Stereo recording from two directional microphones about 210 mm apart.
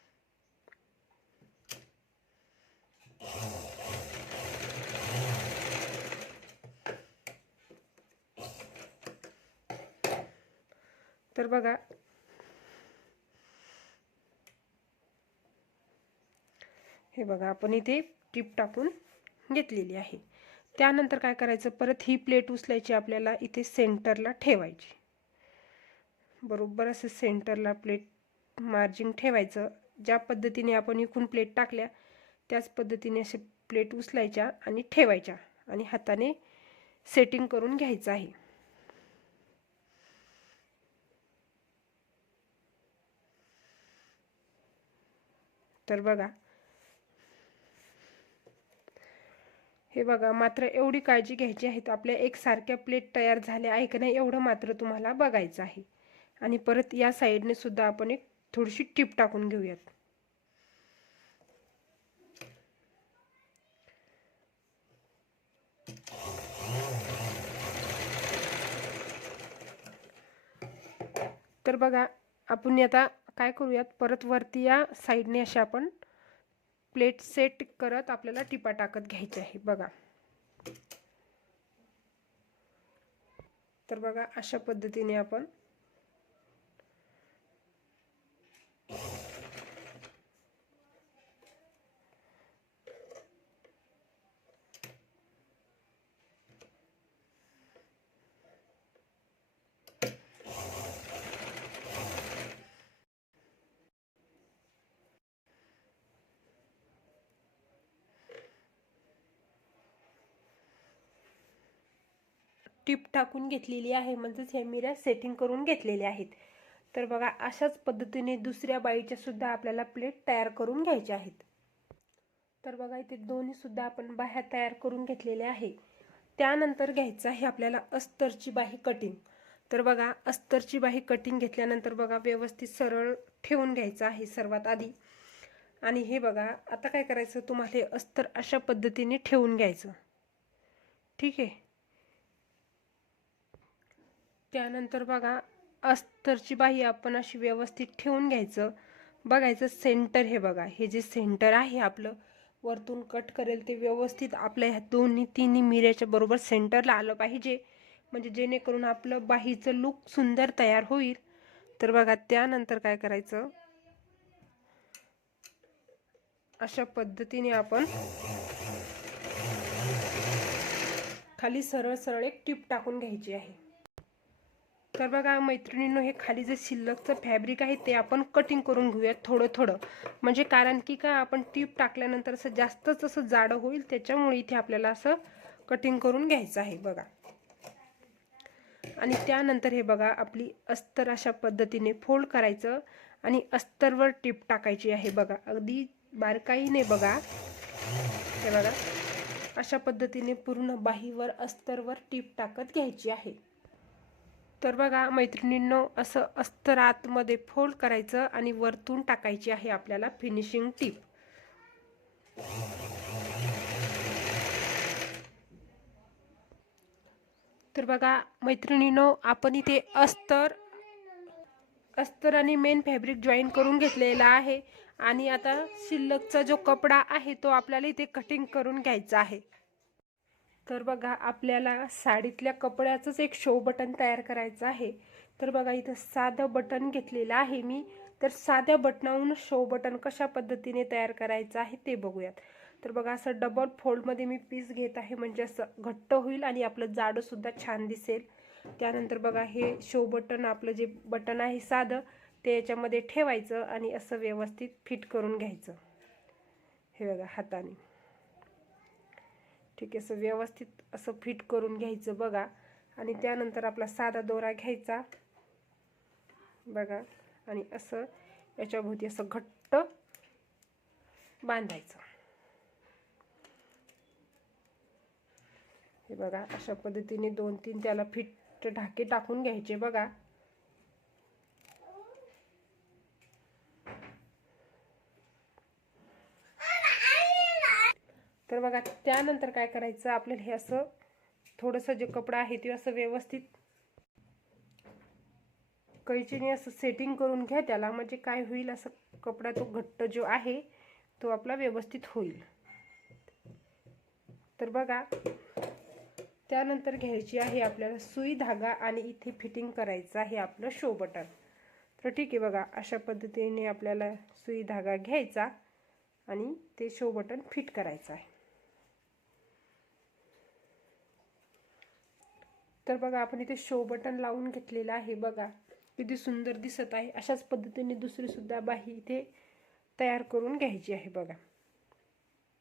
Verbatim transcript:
तर बघा हे बघा आपण इथे टीप टाकून घेतलेली आहे। त्यानंतर काय करायचं, परत ही प्लेट उचलायची, आपल्याला इथे सेंटरला ठेवायची, बरोबर असं सेंटरला प्लेट मार्जिन ठेवायचं। ज्या पद्धतीने आपण इकून प्लेट टाकल्या त्याच पद्धतीने असे प्लेट उचलायच्या आणि ठेवायच्या आणि हाताने सेटिंग करून घ्यायचं आहे। तर बघा हे बघा, मात्र एवढी काळजी घ्यायची आहे, आपल्या एकसारख्या प्लेट तयार झाल्या आहे की नाही एवढं मात्र तुम्हाला बघायचं आहे। आणि परत या साईडने सुद्धा आपण एक थोडीशी टीप टाकून घेऊयात। तर बघा आपण आता काय करूयात, परत वरती या साईडने अशा आपण प्लेट सेट करत आपल्याला टिपा टाकत घ्यायची आहे बघा। तर बघा अशा पद्धतीने आपण टिप टाकून घेतलेली आहे, म्हणजेच ह्या मिऱ्या सेटिंग करून घेतलेल्या आहेत। तर बघा अशाच पद्धतीने दुसऱ्या बाईच्या सुद्धा आपल्याला प्लेट तयार करून घ्यायच्या आहेत। तर बघा इथे दोन्ही सुद्धा आपण बाह्या तयार करून घेतलेल्या आहे। त्यानंतर घ्यायचं आहे आपल्याला अस्तरची बाही कटिंग। तर बघा अस्तरची बाही कटिंग घेतल्यानंतर बघा व्यवस्थित सरळ ठेवून घ्यायचं आहे सर्वात आधी। आणि हे बघा आता काय करायचं, तुम्हाला अस्तर अशा पद्धतीने ठेवून घ्यायचं, ठीक आहे। त्यानंतर बघा अस्तरची बाही आपण अशी व्यवस्थित ठेवून घ्यायचं, बघायचं सेंटर, हे बघा हे जे सेंटर आहे आपलं वरतून कट करेल ते व्यवस्थित आपल्या ह्या दोन्ही तिन्ही मिऱ्याच्या बरोबर सेंटरला आलं पाहिजे, म्हणजे जेणेकरून आपलं बाहीचं लुक सुंदर तयार होईल। तर बघा त्यानंतर काय करायचं, अशा पद्धतीने आपण खाली सरळ सरळ एक टीप टाकून घ्यायची आहे। तर बघा मैत्रिणींनो, हे खाली जे शिल्लकचं फॅब्रिक आहे ते आपण कटिंग करून घेऊयात थोडं थोडं, म्हणजे कारण की का आपण टीप टाकल्यानंतर असं जास्तच असं जाडं होईल, त्याच्यामुळे इथे आपल्याला असं कटिंग करून घ्यायचं आहे बघा। आणि त्यानंतर हे बघा आपली अस्तर अशा पद्धतीने फोल्ड करायचं आणि अस्तरवर टीप टाकायची आहे बघा, अगदी बारकाईने बघा। हे बघा अशा पद्धतीने पूर्ण बाहीवर अस्तरवर टीप टाकत घ्यायची आहे। तर बघा मैत्रिणींनो, असं अस्तर आतमध्ये फोल्ड करायचं आणि वरतून टाकायची आहे आपल्याला फिनिशिंग टीप। तर बघा मैत्रिणींनो, आपण इथे अस्तर अस्तर आणि मेन फॅब्रिक जॉईन करून घेतलेला आहे आणि आता शिल्लकचा जो कपडा आहे तो आपल्याला इथे कटिंग करून घ्यायचा आहे। तर बघा आपल्याला साडीतल्या कपड्याचंच एक शो बटन तयार करायचं आहे। तर बघा इथं साधं बटन घेतलेलं आहे मी, तर साध्या बटनावरून शो बटन कशा पद्धतीने तयार करायचं आहे ते बघूयात। तर बघा असं डबल फोल्डमध्ये मी पीस घेत आहे, म्हणजे असं घट्ट होईल आणि आपलं जाडंसुद्धा छान दिसेल। त्यानंतर बघा हे शो बटन, आपलं जे बटन आहे साधं, ते याच्यामध्ये ठेवायचं आणि असं व्यवस्थित फिट करून घ्यायचं। हे बघा हाताने, ठीक आहे, असं व्यवस्थित असं फिट करून घ्यायचं बघा। आणि त्यानंतर आपला साधा दोरा घ्यायचा बघा आणि असं याच्याभोवती असं घट्ट बांधायचं। हे बघा अशा पद्धतीने दोन तीन त्याला फिट ढाके टाकून घ्यायचे बघा। तर बघा त्यानंतर काय करायचं, आपल्याला हे असं थोडंसं जे कपडा आहे ते असं व्यवस्थित कैचीने असं सेटिंग करून घ्या त्याला, म्हणजे काय होईल, असं कपडा तो घट्ट जो आहे तो आपला व्यवस्थित होईल। तर बघा त्यानंतर घ्यायची आहे आपल्याला सुई धागा आणि इथे फिटिंग करायचं आहे आपलं शो बटन। तर ठीक आहे बघा अशा पद्धतीने आपल्याला सुई धागा घ्यायचा आणि ते शो बटन फिट करायचं आहे। तर बघा आपण इथे शो बटन लावून घेतलेलं आहे बघा, किती सुंदर दिसत आहे। अशाच पद्धतीने दुसरी सुद्धा बाही इथे तयार करून घ्यायची आहे बघा।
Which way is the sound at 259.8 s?
Centre (ahead or behind).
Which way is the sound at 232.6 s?
25° left (ahead or behind).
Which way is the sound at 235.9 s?
5° left (ahead or behind).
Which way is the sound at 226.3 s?
60° left (ahead or behind).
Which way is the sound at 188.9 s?
60° left (ahead or behind).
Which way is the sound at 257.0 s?
Centre (ahead or behind).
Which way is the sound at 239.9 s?
5° left (ahead or behind).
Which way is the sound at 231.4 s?
35° right (ahead or behind).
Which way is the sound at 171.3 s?
40° left (ahead or behind).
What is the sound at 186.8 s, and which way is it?
Speech, 50° left (ahead or behind).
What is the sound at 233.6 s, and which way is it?
A woman's voice, 20° left (ahead or behind).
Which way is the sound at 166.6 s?
60° left (ahead or behind).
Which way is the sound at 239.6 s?
15° left (ahead or behind).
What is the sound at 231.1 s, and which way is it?
Speech, 15° right (ahead or behind).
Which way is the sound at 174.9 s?
50° left (ahead or behind).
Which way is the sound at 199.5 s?
60° left (ahead or behind).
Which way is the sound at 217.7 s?
50° left (ahead or behind).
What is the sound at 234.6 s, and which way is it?
A woman's voice, 30° left (ahead or behind).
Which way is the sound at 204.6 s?
55° left (ahead or behind).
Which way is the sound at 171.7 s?
25° left (ahead or behind).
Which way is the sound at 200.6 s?
30° left (ahead or behind).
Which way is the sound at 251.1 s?
15° left (ahead or behind).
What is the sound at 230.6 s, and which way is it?
Speech, 5° left (ahead or behind).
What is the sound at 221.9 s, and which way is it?
Speech, 40° left (ahead or behind).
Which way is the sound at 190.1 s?
60° left (ahead or behind).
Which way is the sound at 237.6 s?
5° left (ahead or behind).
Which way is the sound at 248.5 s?
30° left (ahead or behind).